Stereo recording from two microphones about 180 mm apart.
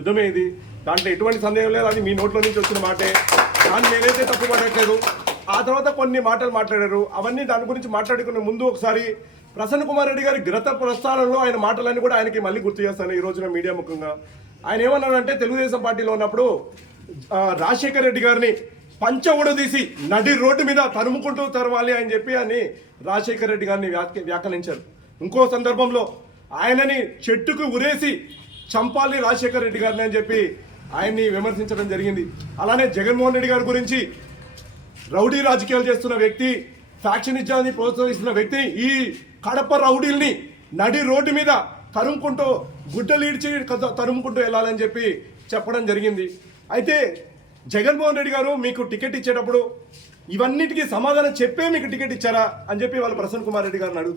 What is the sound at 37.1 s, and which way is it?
A man's voice, 5° right (ahead or behind).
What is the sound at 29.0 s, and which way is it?
A man's voice, 25° right (ahead or behind).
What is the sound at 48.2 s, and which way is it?
A man's voice, 5° right (ahead or behind).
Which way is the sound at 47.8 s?
25° right (ahead or behind).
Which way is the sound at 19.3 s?
10° right (ahead or behind).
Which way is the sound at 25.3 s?
5° right (ahead or behind).